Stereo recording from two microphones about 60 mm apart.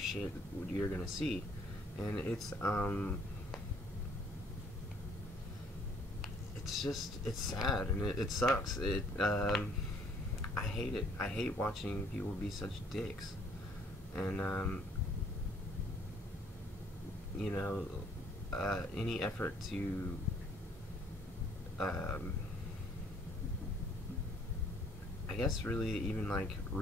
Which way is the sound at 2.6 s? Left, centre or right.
Left.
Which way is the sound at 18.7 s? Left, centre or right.
Centre.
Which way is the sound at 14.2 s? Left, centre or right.
Left.